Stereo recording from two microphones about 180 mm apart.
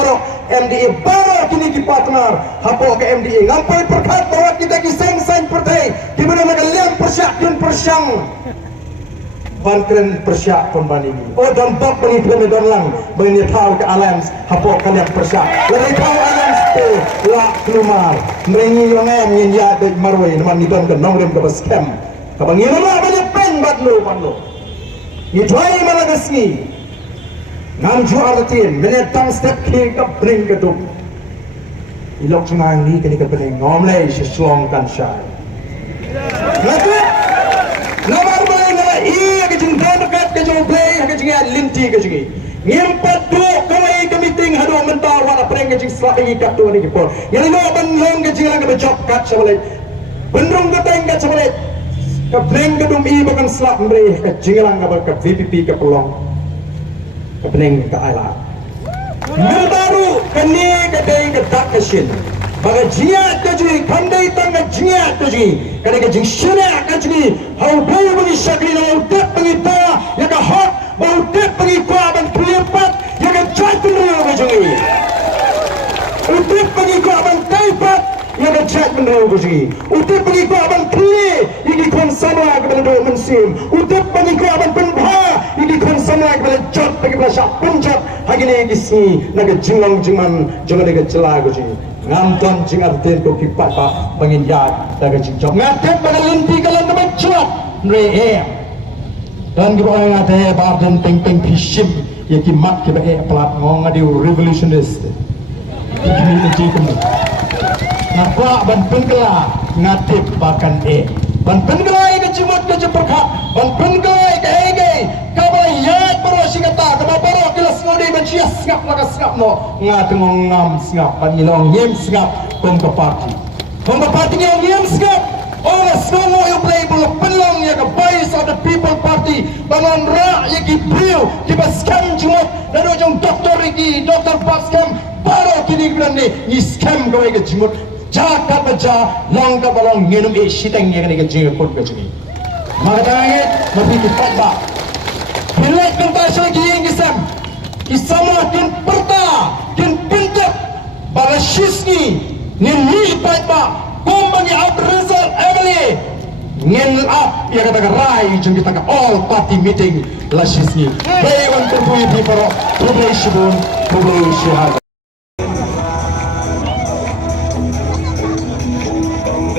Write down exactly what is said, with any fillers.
M D A baru kini ki partner hapo ke M D A ngapai perkat bahwa kita ki seng-seng partai gimana magalian persyak yun persyang bangkren persyak pembandingi oh dan bak pengiklaim dan lang bagi tahu ke alams hapo kalian persyak lagi tahu alams te la keluar mengi yongem yin ya de marwai man ni don ke nongrem ke baskem kabang yin ma banyak pen bat lo pan lo ni thai malagasni nam ju artin menetang step ki ke bring ke tu ilok senang ni kini ke bring ngomlei seslong kan syai lagi nomor iya kejenggan dekat kejengblay kejenggan linti kejenggi ngimpat tu kawai kemiting hadu mentar wala preng kejeng selagi kat tu ni kipol yang lima benlong kejenglan ke bejok kat sebalik bendung keteng kat sebalik ke preng kedum i bahkan selak memberi kejenglan ke V P P ke pelong ke preng ke aila mendaru keni kedai ke dak kesin baga jiat kejui kandai tangga jiat kejui kada kejing syariat kejui hau bau bagi syakri na utek pengita ya ka hak bau utek pengikwa ban kelipat ya ka jatuh rio kejui utek pengikwa ban taipat ya ka jatuh rio kejui utek pengikwa ban keli ini konsama kepada dua mensim utek pengikwa ban penbha ini konsama kepada jat bagi belasyak penjat hagini kisi naga jinglang jingman jangan naga celah kejui ngamton jing artin ko kipat pa penginjat daga jing job ngatet bagalinti kalan na macot re e dan gibo ay ngate ba den teng teng pishim yaki mat ke ba e plat ngong adi revolutionist ikini ji kum ngapa ban pengkela ngatet bakan e ban pengkela ke jimat ke perkha ban pengkela ke ege kabayat berosi kata kabaro kelas ngodi ben sias ngap laga ngap no ngat ngam ngap ban ilong yem ngap kom ke parti kom ke parti ni yem ngap oh semua you play bulu pelong ya ke voice of the people party bangun ra ya ki brio ki baskem jumat dan ujung doktor iki doktor baskem baru kini bulan ni ni scam go ke jimut jakat baca long ka balong nginum e siteng ya ke jing pot ke jing maka tangit lebih cepat ba pilih kertas lagi yang kisam kisama kin perta kin pintuk balashisni ni lipat ba kumbangi Abdul Emily ngin up ya kata rai jeng kita ke all party meeting lashisni baywan kumpui di paro publish shibun publish shihad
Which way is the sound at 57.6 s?
40° right (ahead or behind).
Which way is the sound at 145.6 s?
30° right (ahead or behind).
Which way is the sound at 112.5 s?
35° right (ahead or behind).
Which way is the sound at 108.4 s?
35° right (ahead or behind).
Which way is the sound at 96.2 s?
35° right (ahead or behind).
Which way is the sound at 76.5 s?
35° right (ahead or behind).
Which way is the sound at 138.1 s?
30° right (ahead or behind).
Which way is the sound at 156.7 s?
30° right (ahead or behind).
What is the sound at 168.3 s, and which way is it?
Music, 85° left.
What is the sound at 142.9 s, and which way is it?
A man's voice, 30° right (ahead or behind).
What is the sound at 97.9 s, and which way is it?
A man's voice, 35° right (ahead or behind).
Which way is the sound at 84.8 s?
45° right (ahead or behind).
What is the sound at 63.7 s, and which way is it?
A man's voice, 35° right (ahead or behind).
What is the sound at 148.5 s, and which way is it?
Music, 30° right (ahead or behind).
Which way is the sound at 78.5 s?
35° right (ahead or behind).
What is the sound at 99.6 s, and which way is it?
A man's voice, 35° right (ahead or behind).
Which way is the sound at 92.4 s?
40° right (ahead or behind).